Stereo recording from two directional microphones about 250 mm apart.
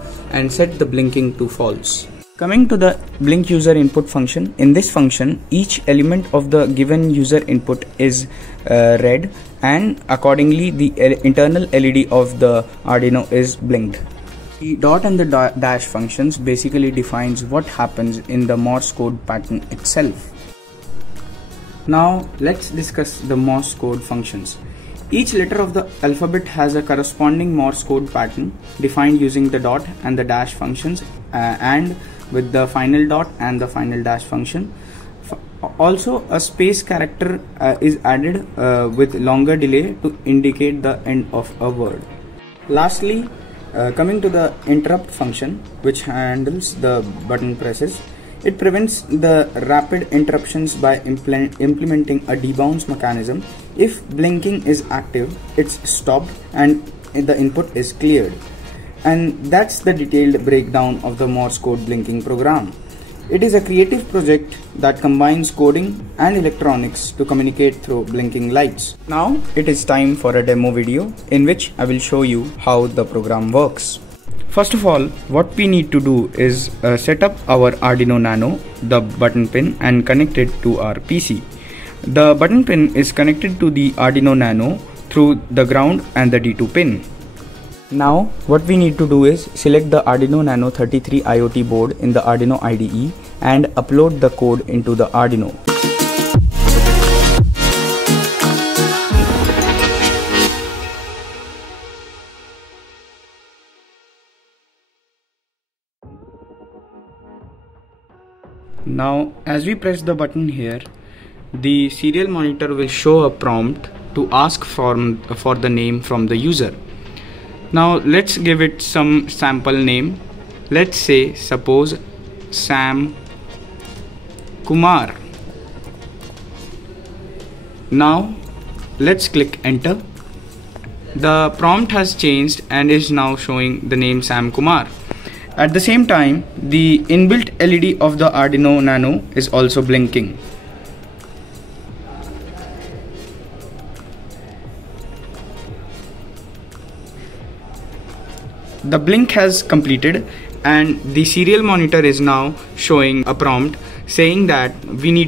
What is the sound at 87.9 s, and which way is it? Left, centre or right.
Speech, centre.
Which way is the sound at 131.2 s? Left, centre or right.
Centre.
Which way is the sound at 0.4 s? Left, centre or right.
Centre.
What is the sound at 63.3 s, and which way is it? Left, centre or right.
Speech, centre.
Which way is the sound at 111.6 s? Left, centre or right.
Centre.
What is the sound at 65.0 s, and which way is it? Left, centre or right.
Speech, centre.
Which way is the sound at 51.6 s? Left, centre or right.
Left.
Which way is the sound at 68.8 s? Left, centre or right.
Centre.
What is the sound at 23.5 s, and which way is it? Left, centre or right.
Speech, centre.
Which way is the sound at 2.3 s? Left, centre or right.
Centre.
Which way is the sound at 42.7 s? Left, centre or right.
Centre.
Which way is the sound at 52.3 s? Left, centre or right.
Centre.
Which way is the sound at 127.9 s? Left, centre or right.
Centre.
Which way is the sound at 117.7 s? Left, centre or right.
Centre.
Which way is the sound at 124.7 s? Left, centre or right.
Centre.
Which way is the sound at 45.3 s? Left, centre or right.
Centre.